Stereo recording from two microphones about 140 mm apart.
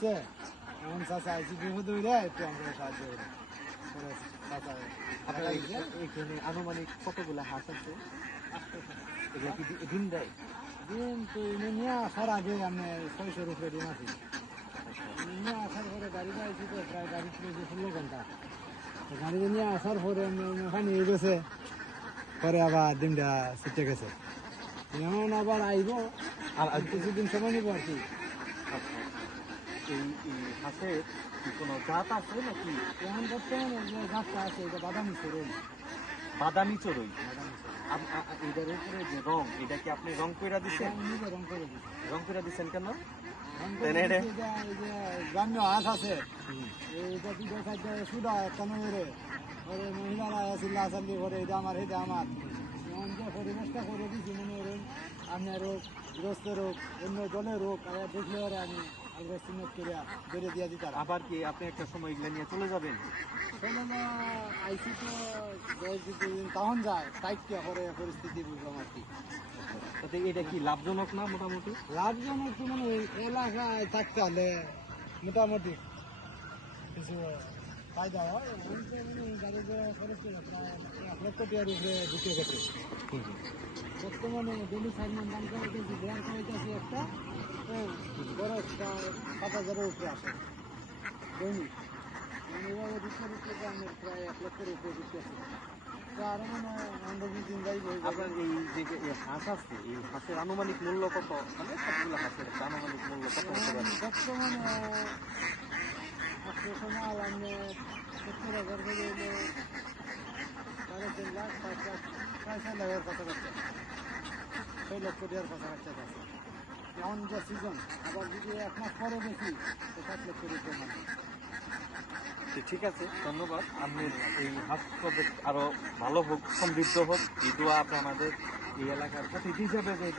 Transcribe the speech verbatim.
এমন চাচা আইসি বিপদ হইলে একটু আমাদের সাহায্য করে চাচা। আপনার এখানে আনুমানিক কতগুলো হাঁস আছে? এগুলো কি ডিম দেয়? ডিম তো এনে নিয়ে আসার আগে আমি ছয়শোর উপরে ডিম আছি। নিয়ে আসার পরে গাড়িতে আইসি তো প্রায় গাড়ি ছিল যে ষোলো ঘন্টা। গাড়িতে নিয়ে আসার পরে ওখানে নিয়ে গেছে, পরে আবার ডিমটা ছুটে গেছে। এমন আবার আইব আর কিছুদিন সময় নিব আর কি। এই হাঁসের কি কোনো জাত আছে নাকি? এখন বর্তমানে যে জাতটা আছে এটা বাদামি চড়ুই। বাদামি চড়ুই। এটার উপরে যে রং, এটা কি আপনি রং করে দিচ্ছেন? রং করে দিচ্ছেন। রং করে দিচ্ছেন কেন? গ্রাম্য হাঁস আছে এইটা দুটো খাদ্য সুদা একটা নইরে পরে মহিলারা চিল্লা চাল্লি করে এটা আমার এটা আমার। এমন যে পরিবেশটা করে দিচ্ছি মনে করেন আপনার রোগ গ্রস্ত রোগ অন্য জলের রোগ আবার দেখলে পরে আমি আবার কি আপনি একটা সময় এগুলো নিয়ে চলে যাবেন? আইসি তো তখন যায় টাইটকে করে পরিস্থিতি বুঝলাম আর কি। এটা কি লাভজনক না? মোটামুটি লাভজনক তো মানে এলাকায় থাকতে হলে মোটামুটি কিছু ফায়দা হয়। গাড়িতে খরচ করে প্রায় এক লক্ষ টাকার উপরে ঢুকে গেছে। বর্তমানে ডেলি সাইডমান দাম কমাইতেছি, ব্র্যান্ড কমাইতেছি একটা বড় সাত হাজারের উপরে আসে দৈনিক। মানে এভাবে দুশো রুপিতে আমি প্রায় এক লক্ষের উপরে ঢুকতে আসি। তো আরো মানে আমরা দিন যাইব। আপনার এই যে হাঁস আছে, এই হাঁসের আনুমানিক মূল্য কত? মানে সবগুলো হাঁসের আনুমানিক মূল্য কত? বর্তমানে আটশো মাল আমি সত্তর হাজার করে এলে সাড়ে তিন লাখ পাঁচ লাখ ছয় ছয় লাখের কাছাকাছি, ছয় লক্ষ দেড় কাছাকাছি আছে। এমন যে সিজন আবার যদি এক মাস পরে বেশি তো সাত লক্ষ রুপে মানে। ঠিক আছে, ধন্যবাদ। আপনি এই হাঁস প্রজেক্ট আরো ভালো হোক, সমৃদ্ধ হোক, এই দোয়া আপনি আমাদের এই এলাকার প্রতি হিসাবে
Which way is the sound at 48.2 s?
5° right (ahead or behind).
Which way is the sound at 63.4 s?
35° right (ahead or behind).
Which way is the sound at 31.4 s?
Centre (ahead or behind).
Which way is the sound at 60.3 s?
Centre (ahead or behind).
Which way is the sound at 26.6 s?
25° left (ahead or behind).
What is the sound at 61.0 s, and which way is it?
Speech, 15° left (ahead or behind).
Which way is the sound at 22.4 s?
20° right (ahead or behind).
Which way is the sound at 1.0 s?
Centre (ahead or behind).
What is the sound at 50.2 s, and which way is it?
Speech, centre (ahead or behind).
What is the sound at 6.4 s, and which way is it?
Speech, 20° left (ahead or behind).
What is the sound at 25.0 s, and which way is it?
A man's voice, 20° right (ahead or behind).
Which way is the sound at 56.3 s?
Centre (ahead or behind).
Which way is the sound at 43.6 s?
Centre (ahead or behind).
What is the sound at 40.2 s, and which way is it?
Speech, 20° left (ahead or behind).